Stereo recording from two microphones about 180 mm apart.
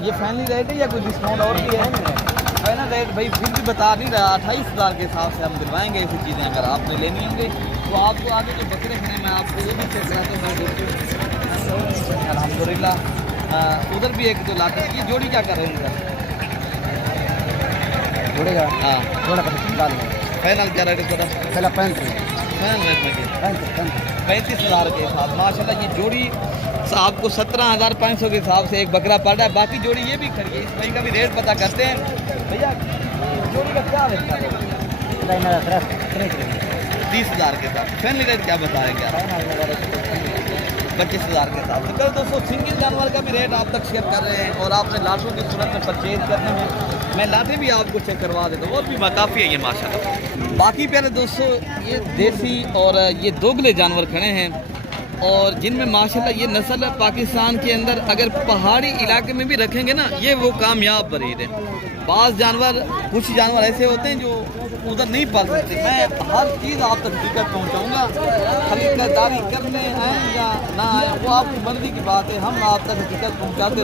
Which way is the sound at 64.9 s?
75° left (ahead or behind).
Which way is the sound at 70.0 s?
35° left (ahead or behind).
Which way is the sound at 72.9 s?
35° left (ahead or behind).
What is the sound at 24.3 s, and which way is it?
Speech, 70° left (ahead or behind).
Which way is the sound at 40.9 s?
80° left.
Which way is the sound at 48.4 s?
35° left (ahead or behind).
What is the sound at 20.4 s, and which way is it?
Speech, 70° left (ahead or behind).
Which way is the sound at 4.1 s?
25° left (ahead or behind).